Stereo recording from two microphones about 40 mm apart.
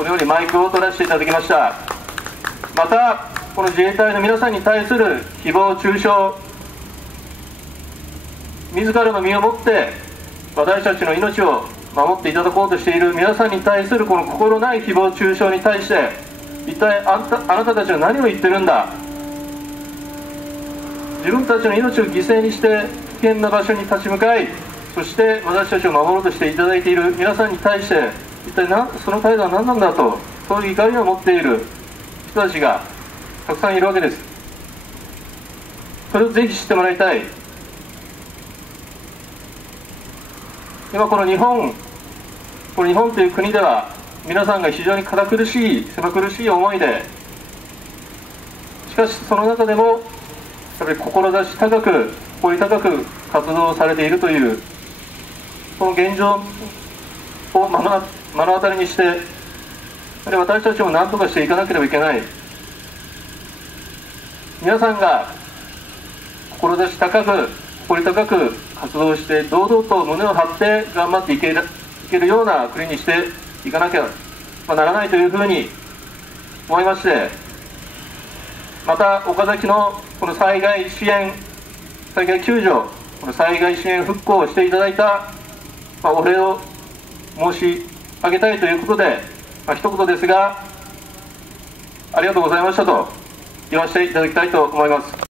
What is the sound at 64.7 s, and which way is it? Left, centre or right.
Speech, right.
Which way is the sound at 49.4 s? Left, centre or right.
Right.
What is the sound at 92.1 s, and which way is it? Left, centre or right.
Speech, centre.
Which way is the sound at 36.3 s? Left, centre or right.
Right.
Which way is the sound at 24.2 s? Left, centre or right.
Centre.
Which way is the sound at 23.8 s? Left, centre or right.
Right.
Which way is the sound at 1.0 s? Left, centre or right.
Right.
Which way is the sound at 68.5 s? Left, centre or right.
Right.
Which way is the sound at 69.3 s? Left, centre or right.
Right.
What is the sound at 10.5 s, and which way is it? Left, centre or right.
Speech, centre.